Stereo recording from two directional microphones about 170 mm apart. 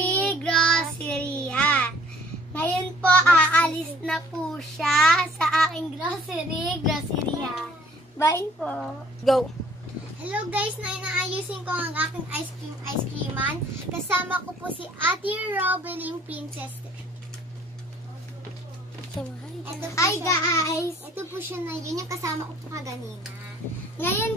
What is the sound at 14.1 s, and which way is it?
A child's voice, 10° right (ahead or behind).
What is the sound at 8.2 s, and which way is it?
A woman's voice, 15° left (ahead or behind).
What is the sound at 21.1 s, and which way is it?
A child's voice, 15° right (ahead or behind).